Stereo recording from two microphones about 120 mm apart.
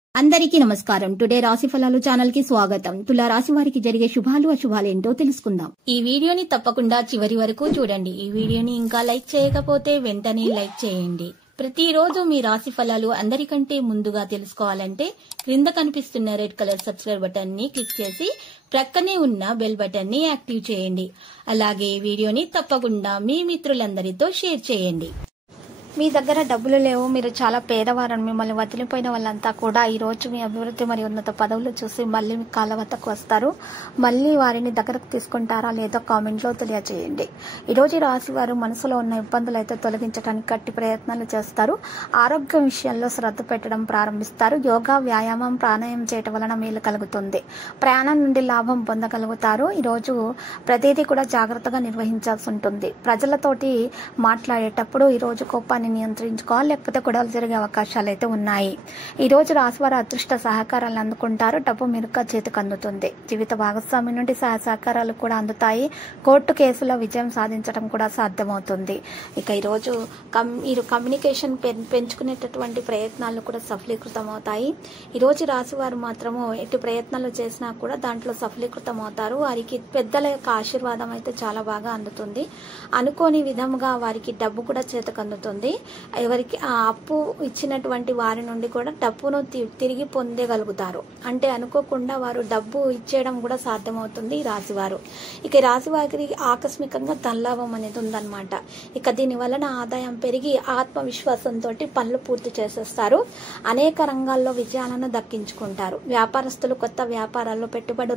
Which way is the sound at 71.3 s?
Centre (ahead or behind).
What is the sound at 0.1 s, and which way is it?
A woman's voice, 25° right (ahead or behind).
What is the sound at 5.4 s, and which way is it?
A woman's voice, 40° right (ahead or behind).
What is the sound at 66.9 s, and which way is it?
A woman's voice, 75° left (ahead or behind).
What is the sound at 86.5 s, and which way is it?
A woman's voice, 5° left (ahead or behind).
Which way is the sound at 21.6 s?
50° right (ahead or behind).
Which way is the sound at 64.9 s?
80° left.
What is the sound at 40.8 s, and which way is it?
A woman's voice, 55° left (ahead or behind).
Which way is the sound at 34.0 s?
35° left (ahead or behind).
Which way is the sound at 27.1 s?
Centre (ahead or behind).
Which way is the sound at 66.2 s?
60° left (ahead or behind).